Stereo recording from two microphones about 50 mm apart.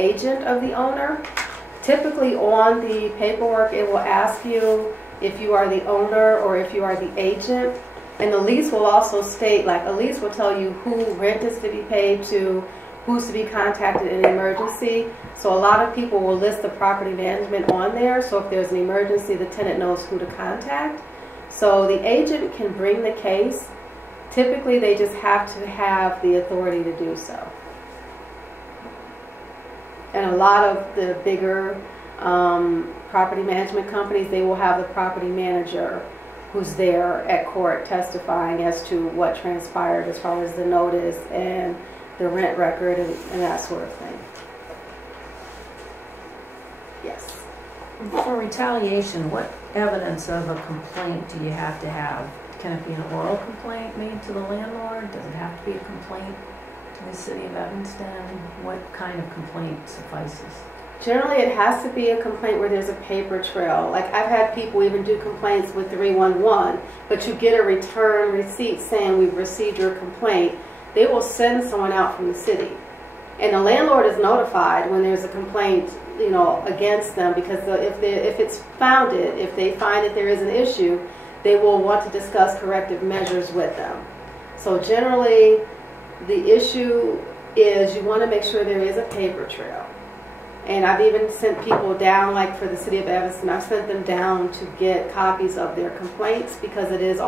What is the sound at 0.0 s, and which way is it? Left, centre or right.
A woman's voice, left.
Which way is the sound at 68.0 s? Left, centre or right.
Left.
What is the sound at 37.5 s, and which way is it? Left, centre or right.
A woman's voice, centre.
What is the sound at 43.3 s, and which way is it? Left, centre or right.
Speech, left.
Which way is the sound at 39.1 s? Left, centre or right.
Left.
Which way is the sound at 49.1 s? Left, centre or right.
Left.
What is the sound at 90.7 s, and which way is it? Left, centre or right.
A woman's voice, left.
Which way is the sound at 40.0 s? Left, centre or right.
Left.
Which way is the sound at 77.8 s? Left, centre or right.
Left.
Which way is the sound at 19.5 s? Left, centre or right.
Left.